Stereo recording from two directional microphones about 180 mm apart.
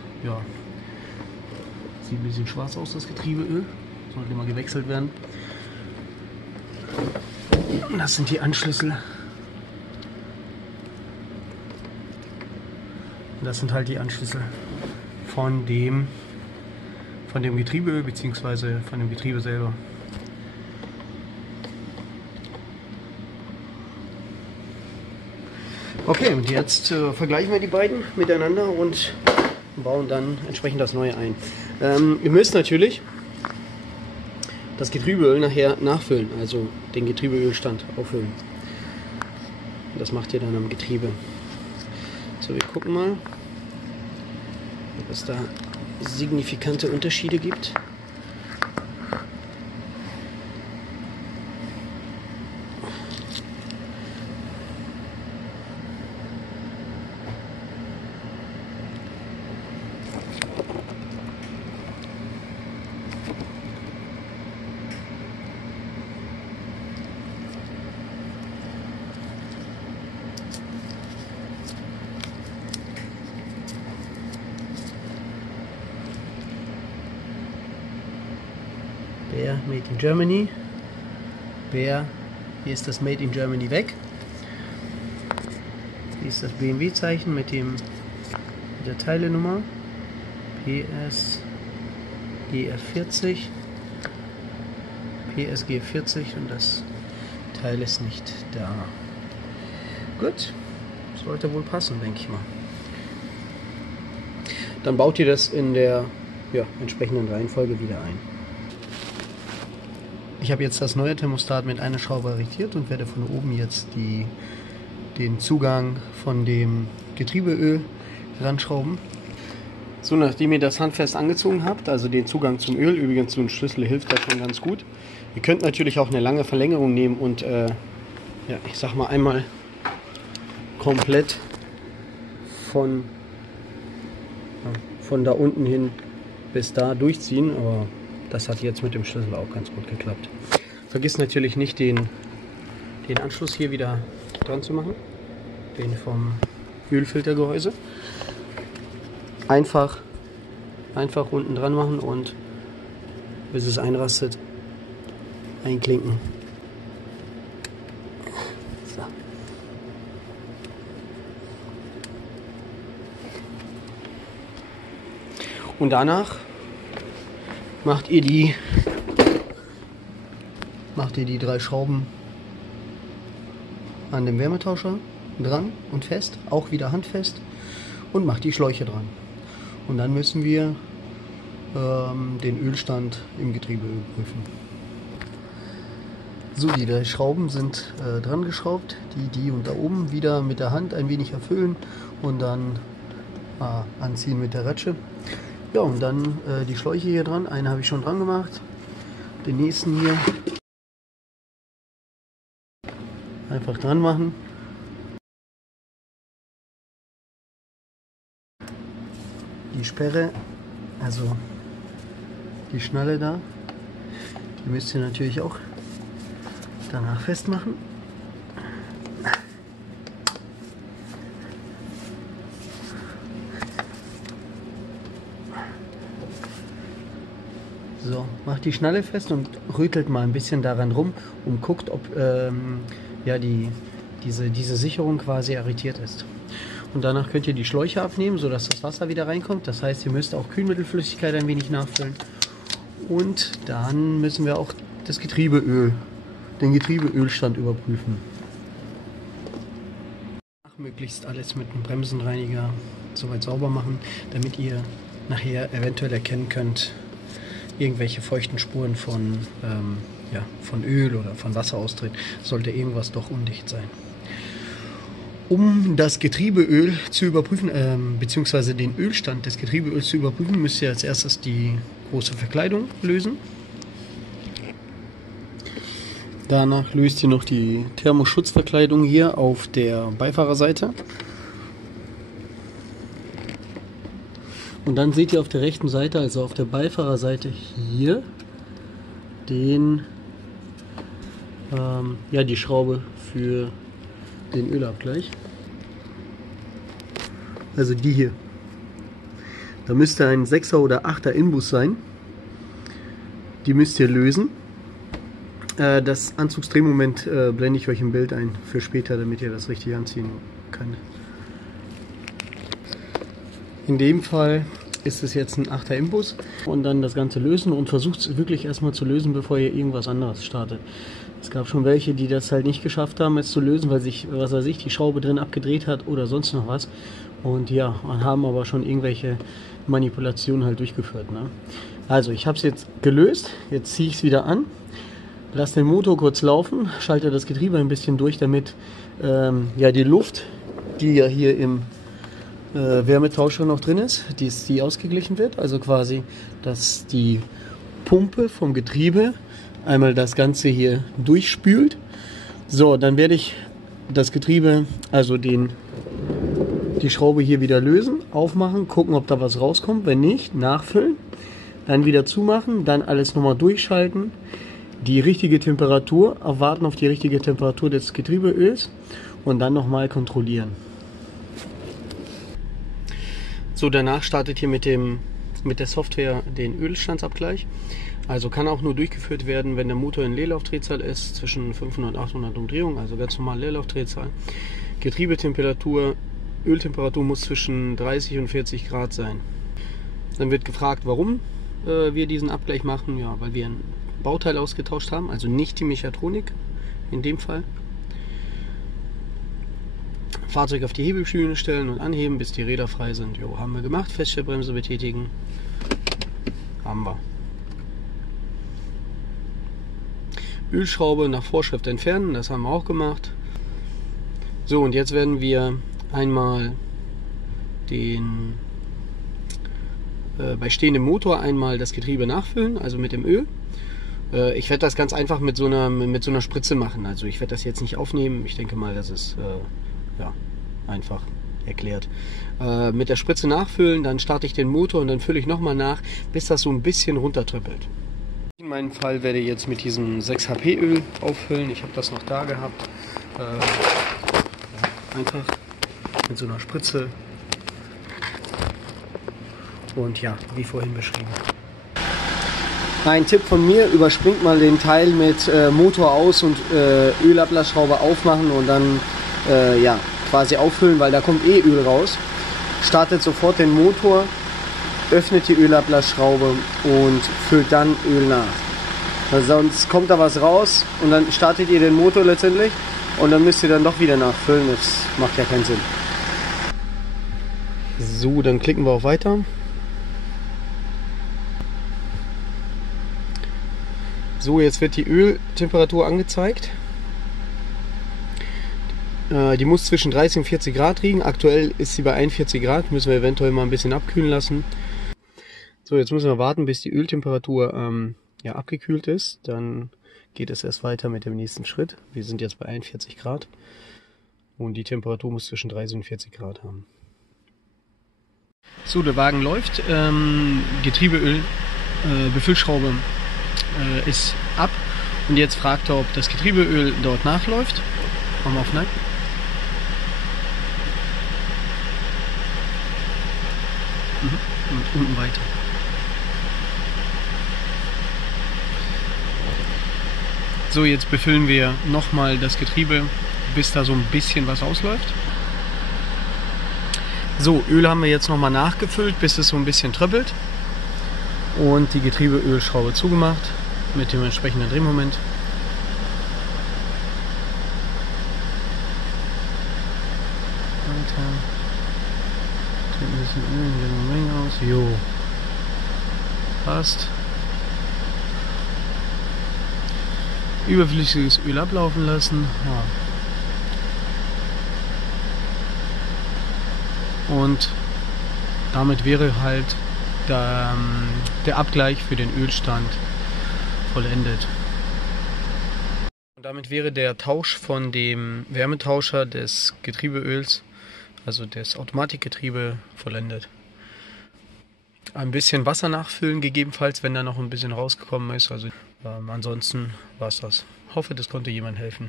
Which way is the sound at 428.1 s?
25° right (ahead or behind).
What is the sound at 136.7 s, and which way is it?
Speech, 10° right (ahead or behind).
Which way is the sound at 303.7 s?
20° right (ahead or behind).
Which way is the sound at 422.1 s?
25° right (ahead or behind).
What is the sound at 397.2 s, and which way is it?
Speech, 90° right.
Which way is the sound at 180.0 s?
5° right (ahead or behind).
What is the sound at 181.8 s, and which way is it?
Speech, 5° right (ahead or behind).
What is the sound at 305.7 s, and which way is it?
Speech, 20° right (ahead or behind).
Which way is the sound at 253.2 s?
5° left (ahead or behind).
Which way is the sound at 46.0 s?
Centre (ahead or behind).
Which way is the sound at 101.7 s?
5° right (ahead or behind).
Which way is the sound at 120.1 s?
Centre (ahead or behind).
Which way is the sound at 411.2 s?
25° right (ahead or behind).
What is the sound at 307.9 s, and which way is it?
Speech, 20° right (ahead or behind).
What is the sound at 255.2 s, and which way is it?
Speech, centre (ahead or behind).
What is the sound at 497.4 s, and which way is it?
Speech, centre (ahead or behind).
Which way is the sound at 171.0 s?
5° right (ahead or behind).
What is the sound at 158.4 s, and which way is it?
Dog, 30° right (ahead or behind).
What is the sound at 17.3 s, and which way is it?
Speech, 5° right (ahead or behind).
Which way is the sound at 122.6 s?
5° right (ahead or behind).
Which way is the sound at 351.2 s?
35° right (ahead or behind).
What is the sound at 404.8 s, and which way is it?
Speech, 90° right.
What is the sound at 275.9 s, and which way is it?
Speech, 40° right (ahead or behind).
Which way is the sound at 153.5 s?
10° right (ahead or behind).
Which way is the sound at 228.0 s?
10° left (ahead or behind).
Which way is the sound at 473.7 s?
10° left (ahead or behind).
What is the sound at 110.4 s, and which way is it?
Speech, 5° right (ahead or behind).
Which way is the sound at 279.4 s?
45° right (ahead or behind).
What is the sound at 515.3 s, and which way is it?
Speech, centre (ahead or behind).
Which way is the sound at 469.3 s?
10° left (ahead or behind).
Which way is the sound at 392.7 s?
25° right (ahead or behind).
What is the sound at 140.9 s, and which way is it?
Speech, 20° right (ahead or behind).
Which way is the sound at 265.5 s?
Centre (ahead or behind).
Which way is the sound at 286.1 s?
20° right (ahead or behind).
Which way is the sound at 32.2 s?
Centre (ahead or behind).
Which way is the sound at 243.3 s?
Centre (ahead or behind).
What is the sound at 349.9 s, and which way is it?
Speech, 15° right (ahead or behind).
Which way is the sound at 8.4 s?
15° left (ahead or behind).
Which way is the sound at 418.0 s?
20° right (ahead or behind).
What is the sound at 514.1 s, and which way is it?
Speech, 25° left (ahead or behind).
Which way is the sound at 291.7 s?
10° right (ahead or behind).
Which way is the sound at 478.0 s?
Centre (ahead or behind).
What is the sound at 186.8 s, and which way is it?
Speech, 20° left (ahead or behind).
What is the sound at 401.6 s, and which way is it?
Speech, 20° right (ahead or behind).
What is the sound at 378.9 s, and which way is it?
Speech, 15° right (ahead or behind).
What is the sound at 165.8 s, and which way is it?
A man's voice, 10° left (ahead or behind).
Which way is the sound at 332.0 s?
5° left (ahead or behind).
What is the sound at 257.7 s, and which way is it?
Speech, 5° right (ahead or behind).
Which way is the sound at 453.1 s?
20° left (ahead or behind).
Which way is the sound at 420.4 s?
25° right (ahead or behind).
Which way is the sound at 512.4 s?
5° right (ahead or behind).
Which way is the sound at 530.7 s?
5° right (ahead or behind).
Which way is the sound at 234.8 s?
5° left (ahead or behind).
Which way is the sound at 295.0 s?
5° left (ahead or behind).